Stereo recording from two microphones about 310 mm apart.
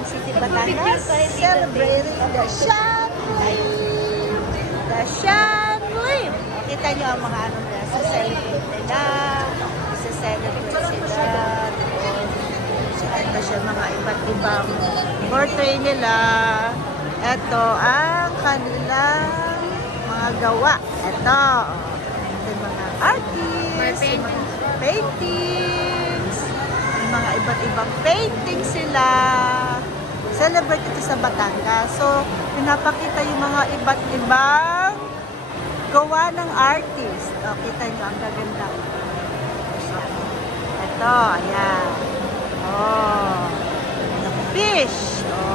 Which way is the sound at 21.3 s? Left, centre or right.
Centre.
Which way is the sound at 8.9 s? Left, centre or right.
Centre.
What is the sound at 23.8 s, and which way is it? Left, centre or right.
Vehicle, left.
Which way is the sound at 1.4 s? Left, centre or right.
Centre.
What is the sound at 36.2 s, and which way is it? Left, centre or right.
Speech, centre.